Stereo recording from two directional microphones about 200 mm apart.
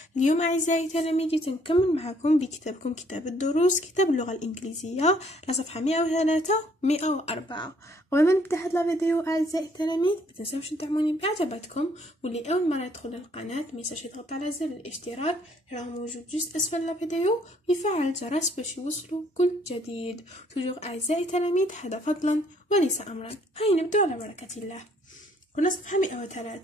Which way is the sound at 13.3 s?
35° left (ahead or behind).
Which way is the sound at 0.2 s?
35° left (ahead or behind).